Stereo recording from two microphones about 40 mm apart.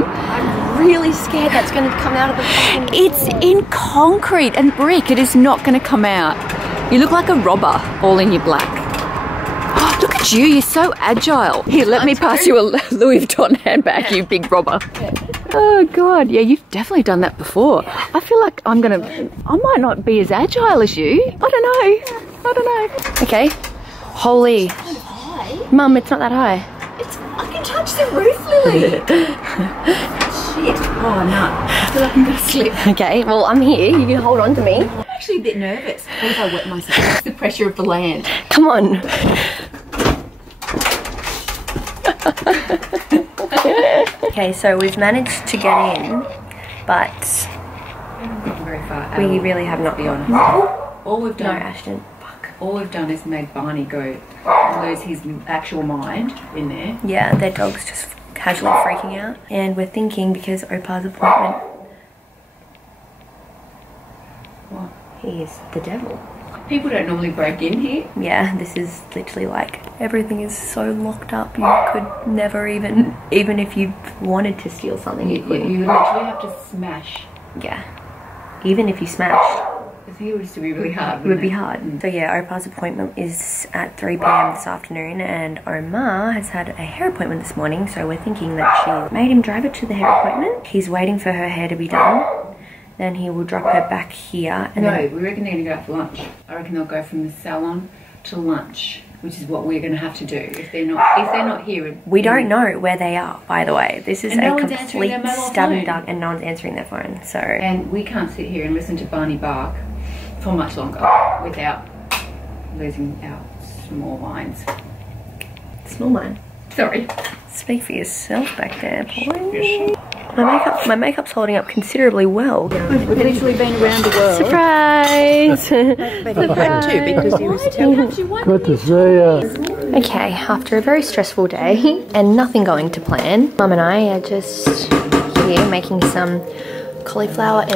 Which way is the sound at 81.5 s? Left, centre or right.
Centre.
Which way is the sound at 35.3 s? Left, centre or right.
Centre.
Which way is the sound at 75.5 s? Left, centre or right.
Left.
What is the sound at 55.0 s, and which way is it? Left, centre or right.
A woman's voice, centre.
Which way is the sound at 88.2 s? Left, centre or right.
Centre.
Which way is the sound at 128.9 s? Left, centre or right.
Right.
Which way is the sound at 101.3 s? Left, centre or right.
Centre.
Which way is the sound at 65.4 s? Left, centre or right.
Centre.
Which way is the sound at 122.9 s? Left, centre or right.
Centre.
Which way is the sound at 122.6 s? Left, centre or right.
Centre.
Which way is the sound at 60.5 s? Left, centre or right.
Centre.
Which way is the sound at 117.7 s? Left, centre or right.
Centre.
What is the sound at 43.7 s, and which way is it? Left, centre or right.
Chicken, centre.